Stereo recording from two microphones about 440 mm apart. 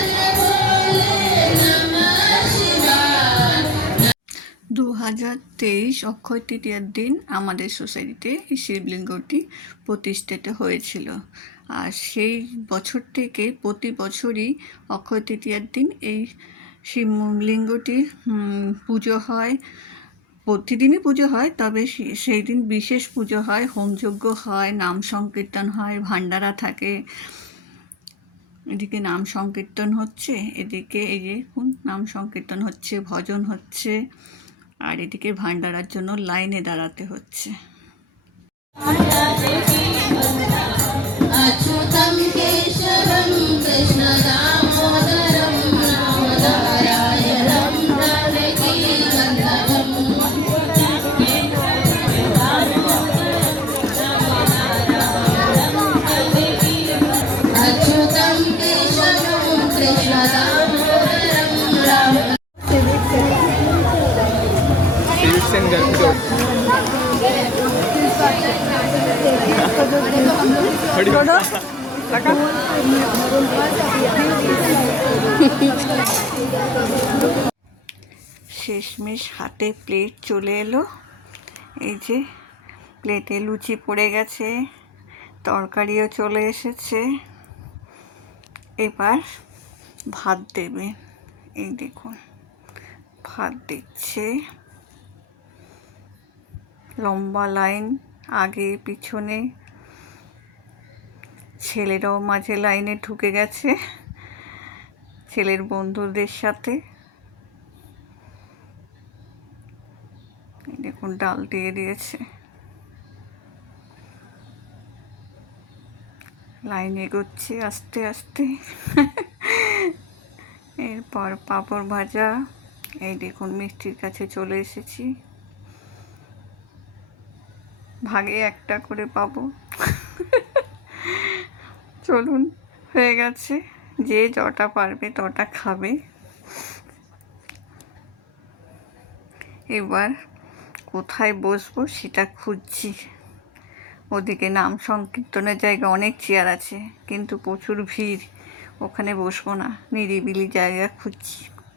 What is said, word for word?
দু হাজার তেইশ অক্ষয় তৃতীয়ার দিন আমাদের সোসাইটিতে এই শিবলিঙ্গটি প্রতিষ্ঠিত হয়েছিল। আর সেই বছর থেকে প্রতি বছরই অক্ষয় তৃতীয়ার দিন এই শিবলিঙ্গটির পুজো হয়। প্রতিদিনই পুজো হয়, তবে সেই দিন বিশেষ পুজো হয়, হোমযজ্ঞ হয়, নাম সংকীর্তন হয়, ভান্ডারা থাকে। এদিকে নাম সংকীর্তন হচ্ছে, এদিকে এই যে নাম সংকীর্তন হচ্ছে, ভজন হচ্ছে, আর এদিকে ভান্ডারার জন্য লাইনে দাঁড়াতে হচ্ছে। শেষমেশ হাতে প্লেট চলে এলো। এই যে প্লেটে লুচি পড়ে গেছে, তরকারিও চলে এসেছে। এবার ভাত দেবে। এই দেখুন ভাত দিচ্ছে, লম্বা লাইন, আগে পিছনে, ছেলেরাও মাঝে লাইনে ঢুকে গেছে ছেলের বন্ধুদের সাথে। দেখুন ডাল দিয়ে দিয়েছে, লাইন এগোচ্ছে আস্তে আস্তে। এরপর পাঁপড় ভাজা। এই দেখুন মিষ্টির কাছে চলে এসেছি, ভাগে একটা করে পাবো। চলুন, হয়ে গেছে, যে যটা পারবে তটা খাবে। এবার কোথায় বসবো সেটা খুঁজছি। ওদিকে নাম সংকীর্তনের জায়গা অনেক চেয়ার আছে, কিন্তু প্রচুর ভিড়, ওখানে বসবো না, নিরিবিলি জায়গা খুঁজছি।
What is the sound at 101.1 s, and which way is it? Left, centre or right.
A woman's voice, right.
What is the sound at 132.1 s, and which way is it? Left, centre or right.
Speech, right.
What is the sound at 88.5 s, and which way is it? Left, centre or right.
A woman's voice, right.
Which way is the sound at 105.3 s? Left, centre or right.
Right.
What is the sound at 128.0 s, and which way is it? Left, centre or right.
Speech, right.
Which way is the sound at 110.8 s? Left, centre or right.
Right.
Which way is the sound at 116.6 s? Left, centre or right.
Right.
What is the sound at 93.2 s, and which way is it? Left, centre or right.
A woman's voice, right.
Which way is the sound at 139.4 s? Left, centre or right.
Right.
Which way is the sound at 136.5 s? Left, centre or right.
Right.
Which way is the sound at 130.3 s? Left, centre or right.
Right.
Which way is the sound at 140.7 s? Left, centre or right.
Right.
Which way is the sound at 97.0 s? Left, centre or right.
Right.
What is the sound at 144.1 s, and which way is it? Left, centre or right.
Speech, right.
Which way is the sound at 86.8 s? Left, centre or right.
Right.